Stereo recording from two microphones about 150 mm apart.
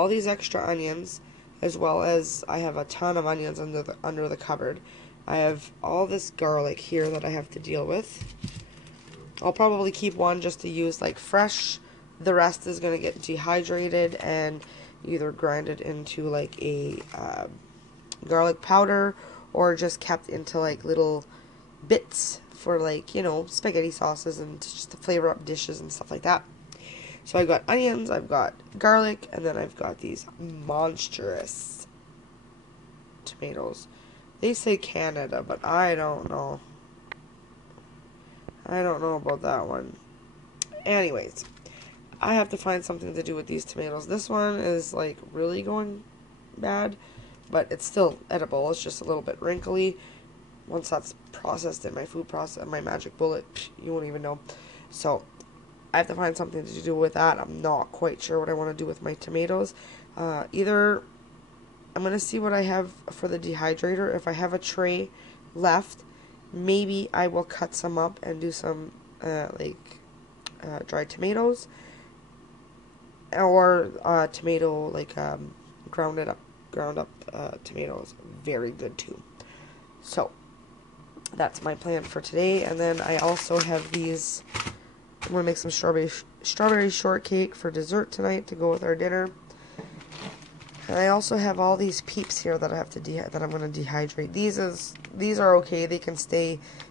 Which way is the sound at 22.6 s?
30° left (ahead or behind).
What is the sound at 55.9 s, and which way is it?
Speech, 30° left (ahead or behind).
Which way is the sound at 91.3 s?
25° left (ahead or behind).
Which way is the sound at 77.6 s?
35° left (ahead or behind).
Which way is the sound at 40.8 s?
30° left (ahead or behind).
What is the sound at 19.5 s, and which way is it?
Speech, 25° left (ahead or behind).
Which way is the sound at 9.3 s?
35° left (ahead or behind).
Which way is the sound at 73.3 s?
30° left (ahead or behind).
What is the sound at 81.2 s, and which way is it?
Speech, 30° left (ahead or behind).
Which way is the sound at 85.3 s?
30° left (ahead or behind).